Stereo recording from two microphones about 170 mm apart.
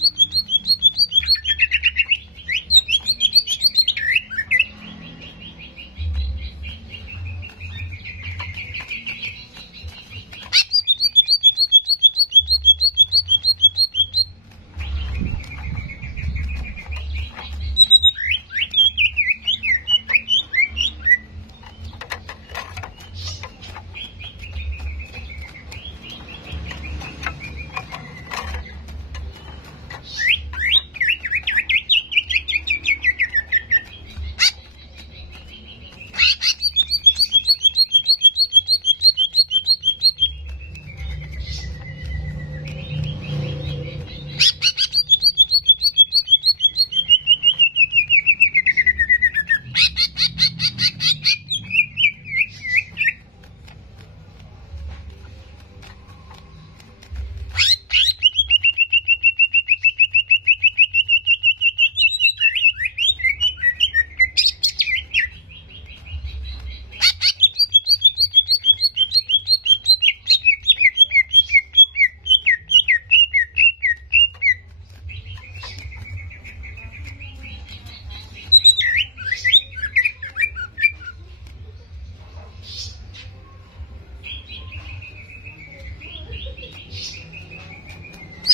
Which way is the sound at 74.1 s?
20° left (ahead or behind).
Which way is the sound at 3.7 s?
55° left (ahead or behind).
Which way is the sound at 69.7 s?
20° left (ahead or behind).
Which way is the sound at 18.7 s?
45° left (ahead or behind).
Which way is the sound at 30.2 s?
50° left (ahead or behind).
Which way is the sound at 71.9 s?
20° left (ahead or behind).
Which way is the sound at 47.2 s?
20° left (ahead or behind).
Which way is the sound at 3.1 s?
55° left (ahead or behind).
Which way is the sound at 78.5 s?
50° left (ahead or behind).